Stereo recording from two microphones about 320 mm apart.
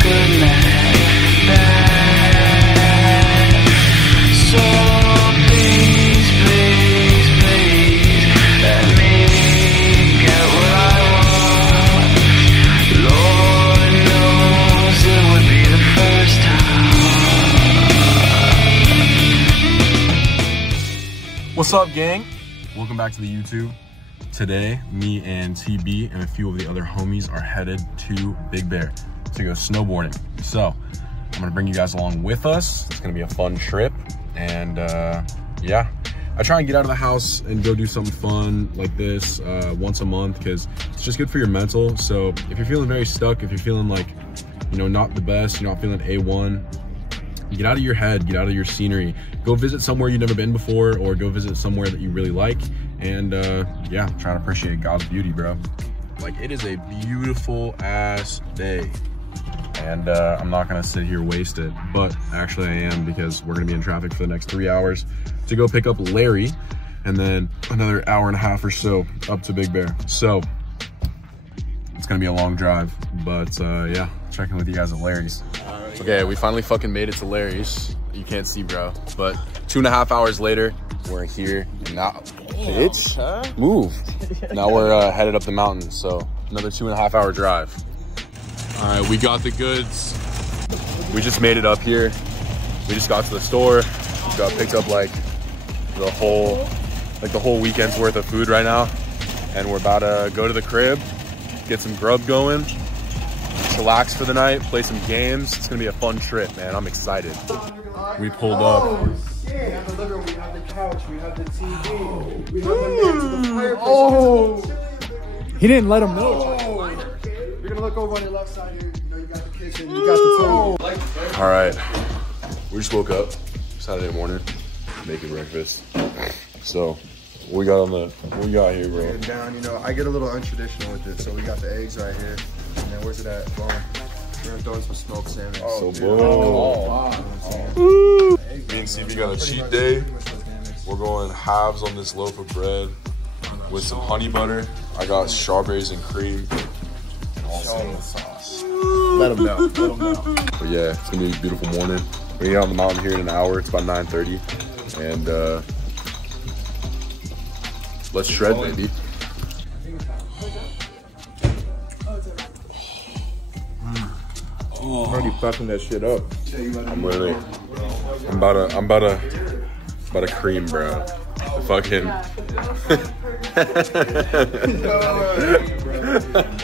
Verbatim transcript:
What's up, gang? Welcome back to the YouTube. Today, me and T B and a few of the other homies are headed to Big Bear to go snowboarding. So, I'm gonna bring you guys along with us. It's gonna be a fun trip, and uh, yeah. I try and get out of the house and go do something fun like this uh, once a month because it's just good for your mental. So, if you're feeling very stuck, if you're feeling like, you know, not the best, you're not feeling A one, get out of your head, get out of your scenery, go visit somewhere you've never been before, or go visit somewhere that you really like, and uh, yeah, try to appreciate God's beauty, bro. Like, it is a beautiful ass day, and uh, I'm not gonna sit here waste it, but actually I am, because we're gonna be in traffic for the next three hours to go pick up Larry, and then another hour and a half or so up to Big Bear. So it's gonna be a long drive, but uh, yeah, checking with you guys at Larry's. Okay, we finally fucking made it to Larry's. You can't see, bro, but two and a half hours later, we're here. And now, Damn, bitch, huh? Move. Now we're uh, headed up the mountain, so another two and a half hour drive. All right, we got the goods. We just made it up here. We just got to the store. We got picked up like the whole, like the whole weekend's worth of food right now, and we're about to go to the crib, get some grub going, chillax for the night, play some games. It's gonna be a fun trip, man. I'm excited. We pulled up. Oh, we have the living room, we have the couch, we have the T V, we have the fireplace. Oh! He didn't let him know. Oh. You're gonna look over on your left side here. You know, you got the kitchen, you got the toilet. All right, we just woke up Saturday morning, making breakfast. So, what we got on the, what we got here, bro? And down, you know, I get a little untraditional with it. So we got the eggs right here. And then where's it at? Boom. We're gonna throw in some smoked salmon. Oh, so boom. Oh, wow. Oh. Me and C B got a cheat day. We're going halves on this loaf of bread with some honey butter. I got strawberries and cream and also sauce. Let them know. Let them know. But yeah, it's gonna be a beautiful morning. We're here on the mountain here in an hour. It's about nine thirty, and uh, let's shred, baby. Oh. I'm already fucking that shit up. I'm literally, I'm about to, I'm about to, about to cream, bro. The fucking.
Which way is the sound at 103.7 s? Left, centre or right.
Centre.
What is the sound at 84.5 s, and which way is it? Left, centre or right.
Speech, centre.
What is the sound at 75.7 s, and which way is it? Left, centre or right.
Music, centre.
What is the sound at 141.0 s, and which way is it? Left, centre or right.
Speech, centre.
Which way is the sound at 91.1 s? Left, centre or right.
Centre.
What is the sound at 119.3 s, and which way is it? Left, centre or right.
Music, centre.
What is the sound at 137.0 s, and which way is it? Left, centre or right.
Speech, centre.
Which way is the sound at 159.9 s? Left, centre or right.
Centre.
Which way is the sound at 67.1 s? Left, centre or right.
Centre.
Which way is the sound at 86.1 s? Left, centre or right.
Centre.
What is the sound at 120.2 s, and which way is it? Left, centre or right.
Speech, centre.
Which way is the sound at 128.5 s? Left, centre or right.
Right.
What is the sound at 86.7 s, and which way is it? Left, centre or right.
Speech, centre.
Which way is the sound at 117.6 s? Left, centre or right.
Centre.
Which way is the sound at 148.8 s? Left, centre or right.
Left.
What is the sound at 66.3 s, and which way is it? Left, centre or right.
Music, centre.